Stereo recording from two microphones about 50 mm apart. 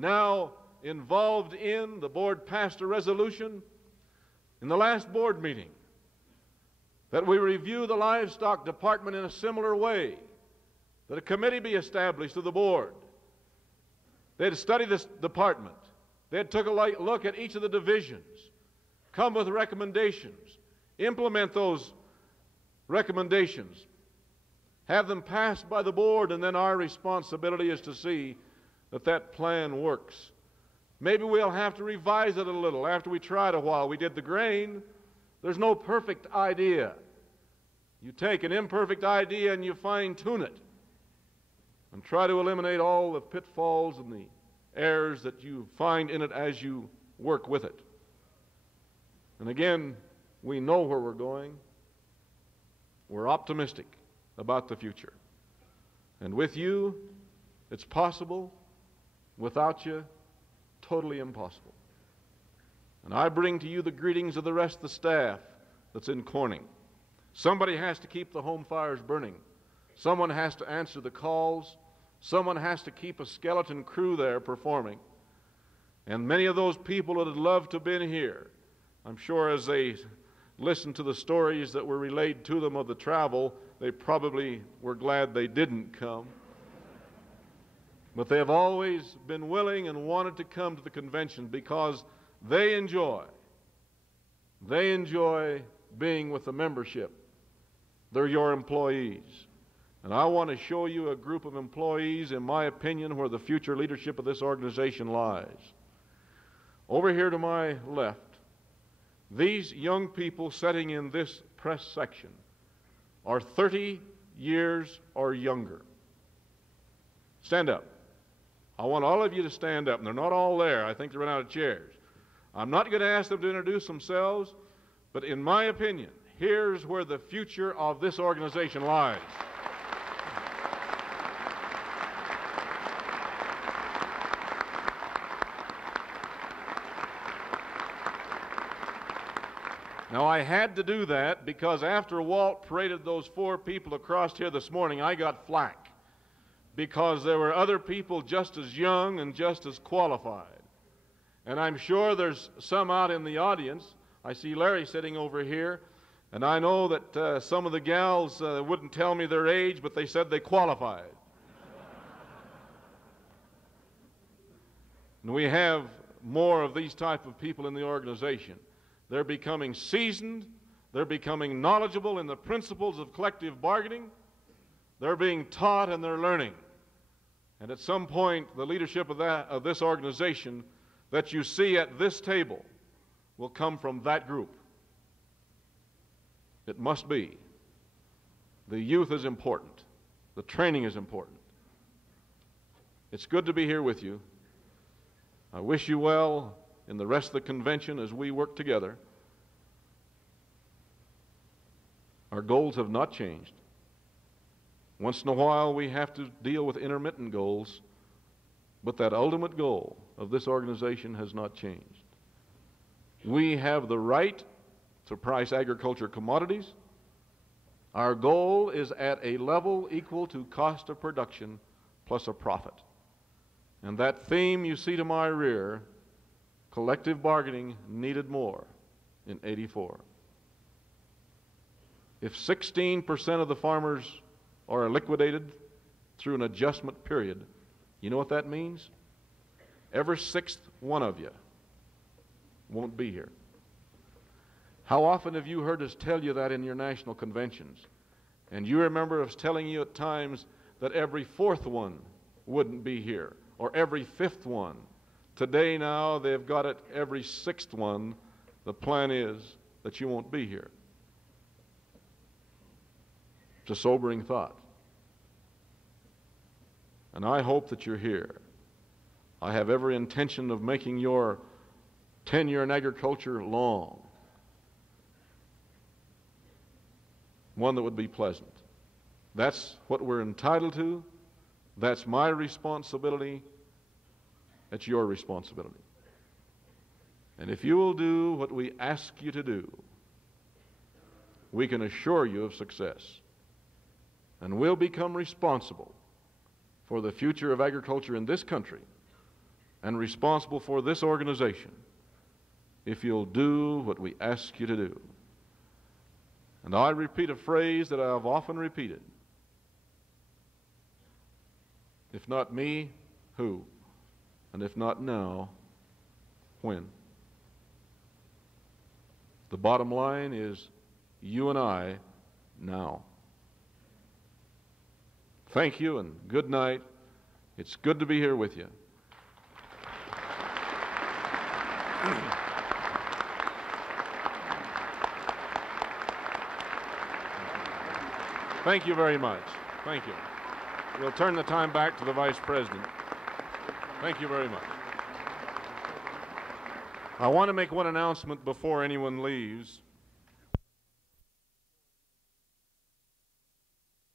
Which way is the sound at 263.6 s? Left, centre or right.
Centre.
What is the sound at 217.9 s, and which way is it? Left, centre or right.
A man's voice, centre.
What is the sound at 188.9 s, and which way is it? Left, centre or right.
A man's voice, centre.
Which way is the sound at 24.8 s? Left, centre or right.
Centre.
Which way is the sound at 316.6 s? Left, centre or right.
Centre.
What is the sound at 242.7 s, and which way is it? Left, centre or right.
A man's voice, centre.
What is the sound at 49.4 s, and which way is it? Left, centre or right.
A man's voice, centre.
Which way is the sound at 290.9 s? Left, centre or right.
Centre.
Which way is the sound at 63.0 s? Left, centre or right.
Centre.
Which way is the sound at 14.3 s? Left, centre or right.
Centre.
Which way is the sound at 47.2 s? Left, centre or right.
Centre.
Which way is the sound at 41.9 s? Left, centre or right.
Centre.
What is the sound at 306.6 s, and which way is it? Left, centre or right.
A man's voice, centre.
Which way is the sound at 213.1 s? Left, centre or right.
Centre.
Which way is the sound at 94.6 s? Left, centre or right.
Centre.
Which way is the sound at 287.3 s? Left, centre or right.
Centre.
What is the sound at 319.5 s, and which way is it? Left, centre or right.
A man's voice, centre.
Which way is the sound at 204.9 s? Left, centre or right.
Centre.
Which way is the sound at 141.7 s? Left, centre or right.
Centre.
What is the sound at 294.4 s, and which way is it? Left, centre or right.
A man's voice, right.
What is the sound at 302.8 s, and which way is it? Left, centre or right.
A man's voice, centre.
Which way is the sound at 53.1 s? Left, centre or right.
Centre.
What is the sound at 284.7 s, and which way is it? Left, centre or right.
A man's voice, centre.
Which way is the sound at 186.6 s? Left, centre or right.
Centre.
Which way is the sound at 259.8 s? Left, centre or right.
Centre.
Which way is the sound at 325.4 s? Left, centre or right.
Right.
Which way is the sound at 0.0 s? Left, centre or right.
Centre.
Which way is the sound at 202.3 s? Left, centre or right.
Centre.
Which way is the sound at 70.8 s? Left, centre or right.
Centre.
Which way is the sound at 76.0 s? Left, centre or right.
Centre.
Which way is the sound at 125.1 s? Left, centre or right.
Centre.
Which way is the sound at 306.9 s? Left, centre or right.
Centre.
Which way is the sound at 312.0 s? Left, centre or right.
Centre.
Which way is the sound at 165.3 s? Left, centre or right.
Centre.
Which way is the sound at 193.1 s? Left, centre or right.
Centre.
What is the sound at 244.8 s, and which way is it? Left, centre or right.
A man's voice, right.